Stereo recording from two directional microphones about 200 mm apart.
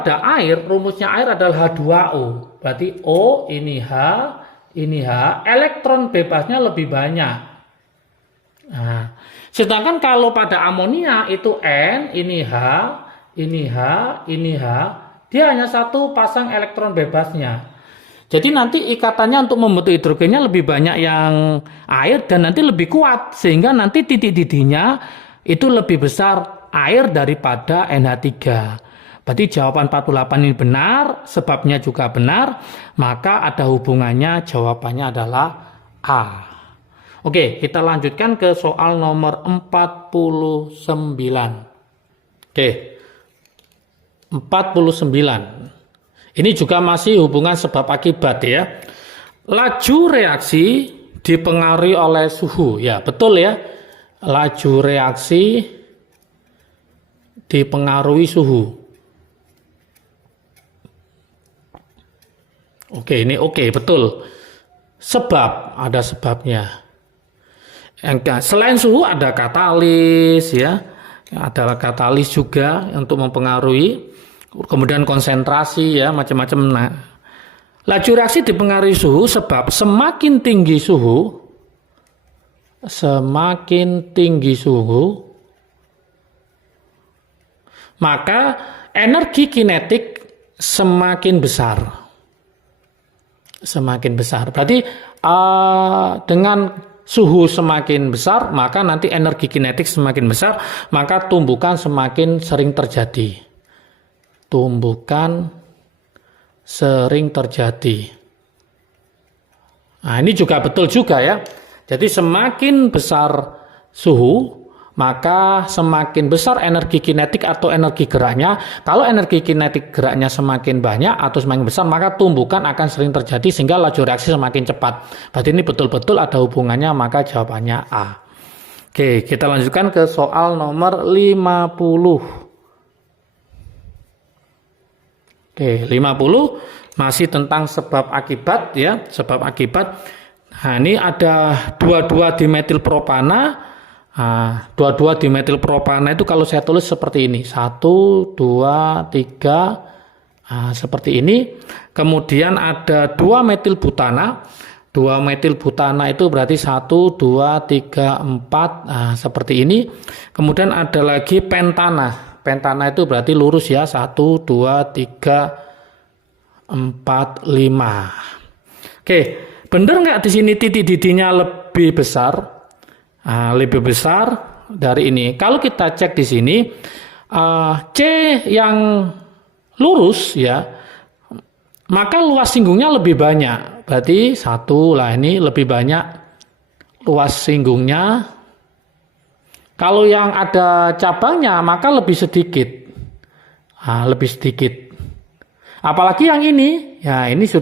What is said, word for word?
Pada air, rumusnya air adalah H dua O. Berarti O ini H, ini H. Elektron bebasnya lebih banyak. Nah, sedangkan kalau pada amonia itu N, ini H, ini H, ini H. Dia hanya satu pasang elektron bebasnya. Jadi nanti ikatannya untuk membentuk hidrogennya lebih banyak yang air dan nanti lebih kuat. Sehingga nanti titik didihnya itu lebih besar air daripada N H tiga. Berarti jawaban empat puluh delapan ini benar, sebabnya juga benar, maka ada hubungannya, jawabannya adalah A. Oke, kita lanjutkan ke soal nomor empat puluh sembilan. Oke, empat puluh sembilan. Ini juga masih hubungan sebab akibat ya. Laju reaksi dipengaruhi oleh suhu. Ya, betul ya. Laju reaksi dipengaruhi suhu. Oke, ini oke, betul. Sebab, ada sebabnya. Selain suhu ada katalis ya. Ada katalis juga untuk mempengaruhi. Kemudian konsentrasi ya, macam-macam. Nah, laju reaksi dipengaruhi suhu sebab semakin tinggi suhu, semakin tinggi suhu, maka energi kinetik semakin besar. Semakin besar. Berarti uh, dengan suhu semakin besar, maka nanti energi kinetik semakin besar, maka tumbukan semakin sering terjadi. Tumbukan sering terjadi. Nah, ini juga betul juga ya. Jadi semakin besar suhu, maka semakin besar energi kinetik atau energi geraknya. Kalau energi kinetik geraknya semakin banyak atau semakin besar, maka tumbukan akan sering terjadi sehingga laju reaksi semakin cepat. Berarti ini betul-betul ada hubungannya, maka jawabannya A. Oke, kita lanjutkan ke soal nomor lima puluh. Oke, lima puluh masih tentang sebab akibat ya, sebab akibat. Nah, ini ada dua dua dimetilpropana. Nah, dua dua dimetilpropana itu kalau saya tulis seperti ini, satu, dua, tiga, nah, seperti ini. Kemudian ada dua metilbutana, dua metilbutana itu berarti satu, dua, tiga, empat, nah, seperti ini. Kemudian ada lagi pentana, pentana itu berarti lurus ya, satu, dua, tiga, empat, lima. Oke, bener nggak di sini titik didihnya lebih besar? Nah, lebih besar dari ini. Kalau kita cek di sini, uh, C yang lurus ya, maka luas singgungnya lebih banyak. Berarti satu lah, ini lebih banyak luas singgungnya. Kalau yang ada cabangnya, maka lebih sedikit. Nah, lebih sedikit. Apalagi yang ini, ya ini sudah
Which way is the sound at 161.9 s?
20° right (ahead or behind).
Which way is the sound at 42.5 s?
35° right (ahead or behind).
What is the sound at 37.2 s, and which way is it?
Speech, 50° left (ahead or behind).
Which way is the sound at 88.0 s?
40° right (ahead or behind).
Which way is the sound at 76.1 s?
40° right (ahead or behind).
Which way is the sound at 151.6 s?
45° right (ahead or behind).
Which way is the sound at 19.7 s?
45° left (ahead or behind).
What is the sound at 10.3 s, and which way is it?
Speech, 60° left (ahead or behind).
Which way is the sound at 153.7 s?
35° right (ahead or behind).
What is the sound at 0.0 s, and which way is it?
Speech, 60° left (ahead or behind).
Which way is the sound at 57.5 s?
40° right (ahead or behind).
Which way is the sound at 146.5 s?
30° right (ahead or behind).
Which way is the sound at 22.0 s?
50° left (ahead or behind).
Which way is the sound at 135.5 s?
20° right (ahead or behind).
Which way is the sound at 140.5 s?
45° right (ahead or behind).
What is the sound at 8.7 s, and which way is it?
Speech, 45° left (ahead or behind).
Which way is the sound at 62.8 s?
45° right (ahead or behind).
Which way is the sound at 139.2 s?
55° right (ahead or behind).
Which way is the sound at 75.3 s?
25° right (ahead or behind).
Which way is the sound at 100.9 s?
35° right (ahead or behind).